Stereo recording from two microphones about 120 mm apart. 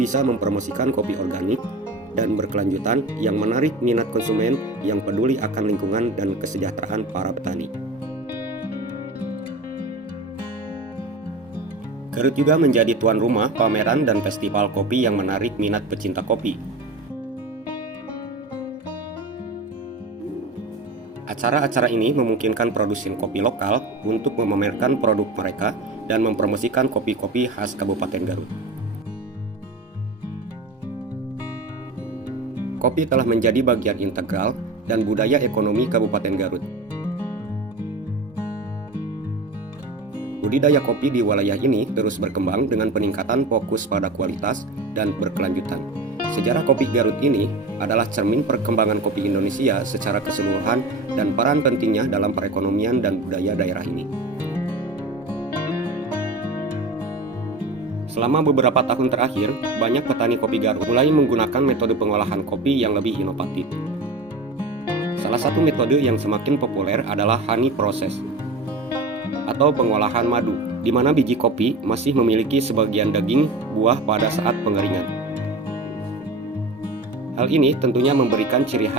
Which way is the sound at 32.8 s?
90° right.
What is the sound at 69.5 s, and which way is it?
Speech, 55° right (ahead or behind).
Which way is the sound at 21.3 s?
90° right.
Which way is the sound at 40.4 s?
90° right.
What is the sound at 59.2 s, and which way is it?
Speech, 65° right (ahead or behind).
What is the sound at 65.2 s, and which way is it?
Speech, 55° right (ahead or behind).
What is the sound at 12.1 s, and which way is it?
Speech, 90° right.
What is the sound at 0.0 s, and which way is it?
Speech, 90° right.